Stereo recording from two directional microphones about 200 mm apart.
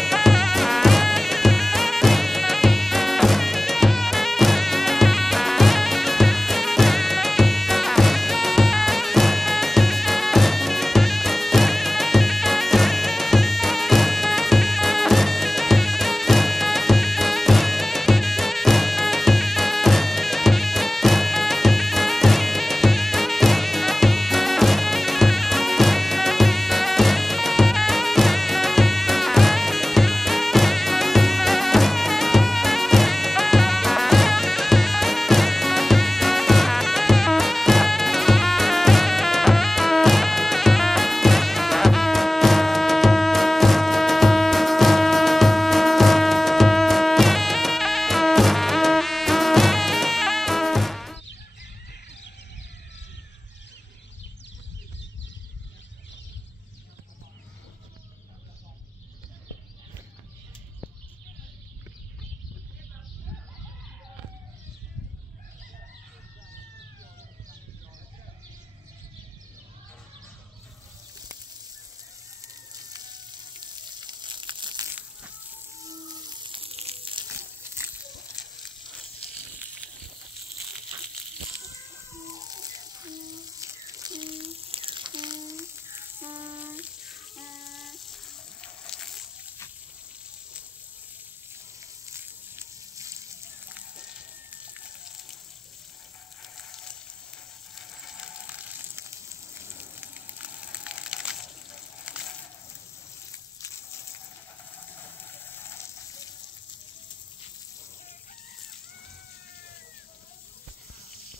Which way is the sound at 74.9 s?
10° right (ahead or behind).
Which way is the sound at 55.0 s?
65° left (ahead or behind).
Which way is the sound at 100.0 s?
5° right (ahead or behind).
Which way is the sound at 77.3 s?
10° right (ahead or behind).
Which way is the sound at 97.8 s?
Centre (ahead or behind).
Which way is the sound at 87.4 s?
Centre (ahead or behind).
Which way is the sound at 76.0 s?
20° right (ahead or behind).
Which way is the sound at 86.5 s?
10° right (ahead or behind).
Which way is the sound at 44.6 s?
Centre (ahead or behind).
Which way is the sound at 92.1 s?
15° right (ahead or behind).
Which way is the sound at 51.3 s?
55° left (ahead or behind).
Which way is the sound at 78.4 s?
Centre (ahead or behind).